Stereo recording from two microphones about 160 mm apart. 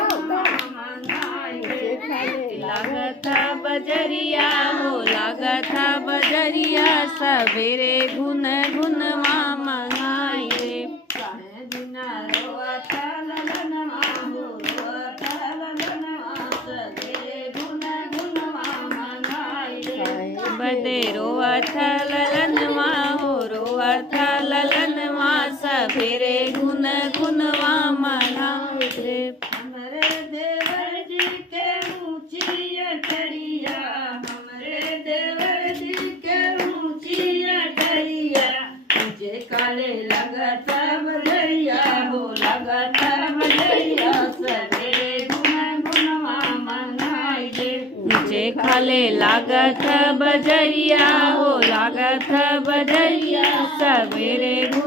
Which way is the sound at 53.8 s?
10° right (ahead or behind).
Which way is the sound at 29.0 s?
20° left (ahead or behind).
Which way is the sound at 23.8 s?
Centre (ahead or behind).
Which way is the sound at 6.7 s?
15° left (ahead or behind).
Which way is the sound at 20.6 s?
Centre (ahead or behind).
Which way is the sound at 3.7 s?
5° right (ahead or behind).